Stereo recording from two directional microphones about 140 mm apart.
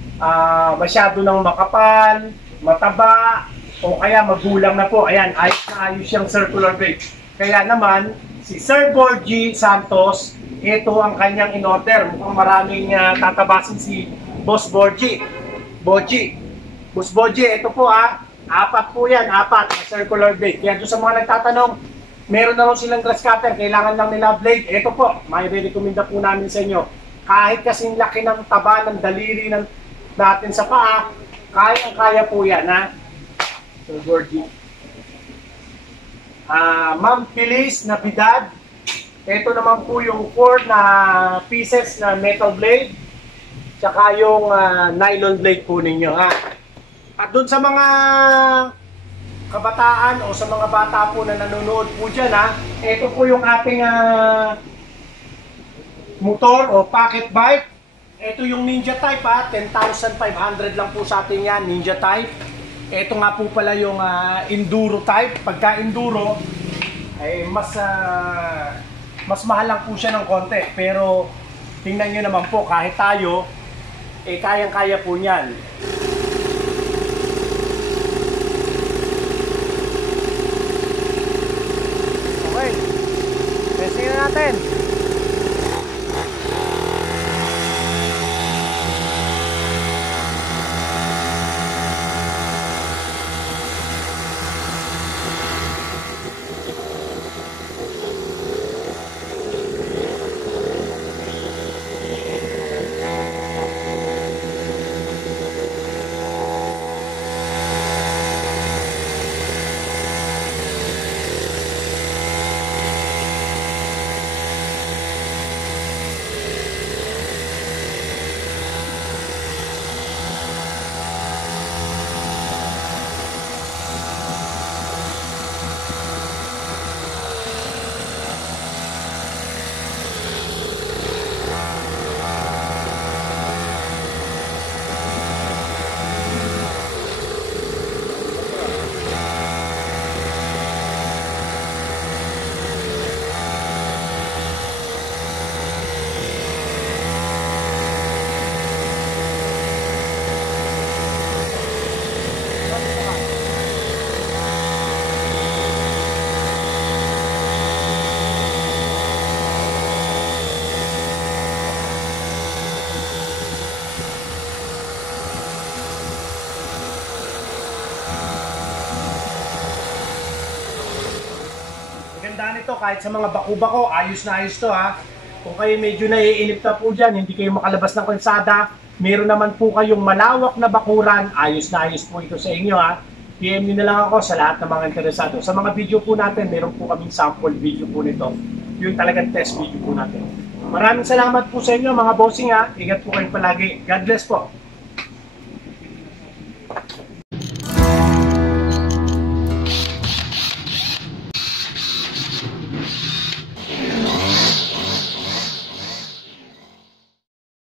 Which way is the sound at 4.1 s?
5° left (ahead or behind).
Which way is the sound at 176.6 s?
10° left (ahead or behind).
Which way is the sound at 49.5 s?
5° left (ahead or behind).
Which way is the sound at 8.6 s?
5° right (ahead or behind).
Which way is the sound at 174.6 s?
5° left (ahead or behind).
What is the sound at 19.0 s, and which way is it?
Speech, centre (ahead or behind).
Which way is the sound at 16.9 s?
10° left (ahead or behind).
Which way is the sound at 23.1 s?
5° left (ahead or behind).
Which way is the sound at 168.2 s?
10° right (ahead or behind).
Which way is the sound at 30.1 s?
Centre (ahead or behind).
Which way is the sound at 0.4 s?
10° left (ahead or behind).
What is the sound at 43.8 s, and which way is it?
Speech, 15° left (ahead or behind).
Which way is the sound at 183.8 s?
5° left (ahead or behind).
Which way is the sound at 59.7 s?
20° left (ahead or behind).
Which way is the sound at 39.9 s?
5° left (ahead or behind).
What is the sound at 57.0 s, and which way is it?
Speech, 50° left (ahead or behind).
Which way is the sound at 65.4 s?
20° left (ahead or behind).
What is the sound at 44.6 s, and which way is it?
Speech, 25° left (ahead or behind).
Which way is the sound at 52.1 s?
5° left (ahead or behind).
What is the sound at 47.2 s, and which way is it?
Speech, 55° left (ahead or behind).